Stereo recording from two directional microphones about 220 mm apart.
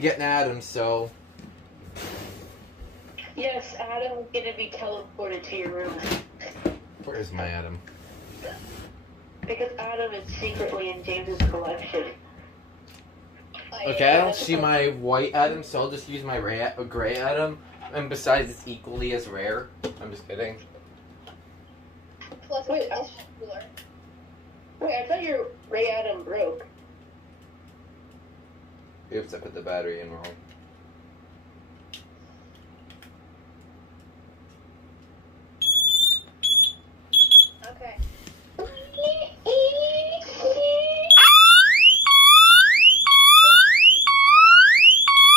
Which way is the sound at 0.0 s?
35° left (ahead or behind).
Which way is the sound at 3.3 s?
10° right (ahead or behind).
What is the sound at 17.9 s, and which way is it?
Speech, centre (ahead or behind).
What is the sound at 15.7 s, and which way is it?
Speech, 35° left (ahead or behind).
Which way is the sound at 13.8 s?
35° left (ahead or behind).